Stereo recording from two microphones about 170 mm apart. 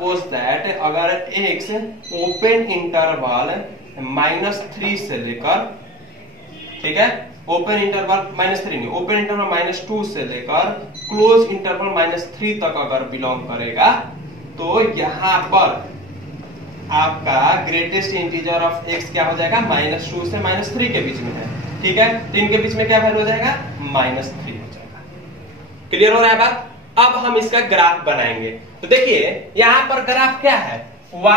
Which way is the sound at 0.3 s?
20° right (ahead or behind).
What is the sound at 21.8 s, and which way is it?
Speech, 20° right (ahead or behind).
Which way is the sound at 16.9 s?
20° right (ahead or behind).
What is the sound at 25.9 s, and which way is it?
A man's voice, 35° right (ahead or behind).